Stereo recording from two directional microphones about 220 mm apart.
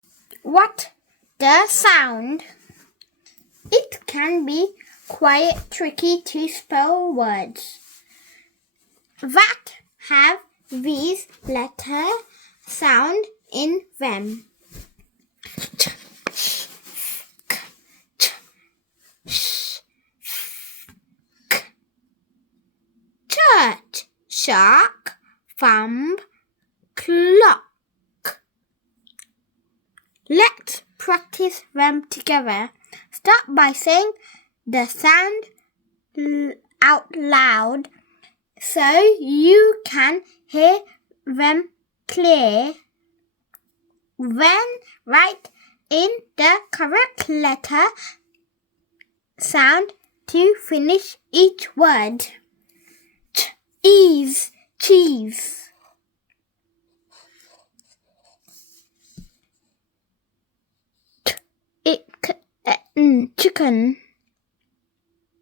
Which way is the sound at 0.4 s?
50° left (ahead or behind).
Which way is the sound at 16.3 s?
Centre (ahead or behind).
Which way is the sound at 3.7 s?
35° left (ahead or behind).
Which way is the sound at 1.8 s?
85° left.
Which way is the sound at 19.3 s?
45° left (ahead or behind).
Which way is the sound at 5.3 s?
45° left (ahead or behind).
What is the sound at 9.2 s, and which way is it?
A child's voice, 55° left (ahead or behind).